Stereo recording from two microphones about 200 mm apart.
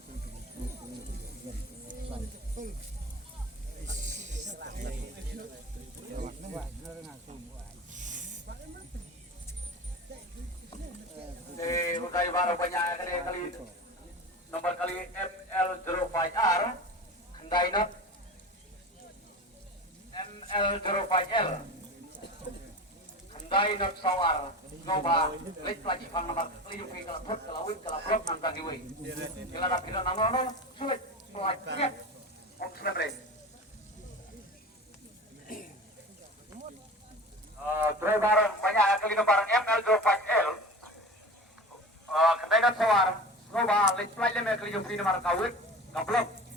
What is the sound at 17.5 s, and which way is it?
Speech, 20° left (ahead or behind).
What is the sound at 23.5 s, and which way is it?
A man's voice, 25° left (ahead or behind).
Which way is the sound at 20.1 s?
25° left (ahead or behind).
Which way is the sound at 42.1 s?
Centre (ahead or behind).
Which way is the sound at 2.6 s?
40° right (ahead or behind).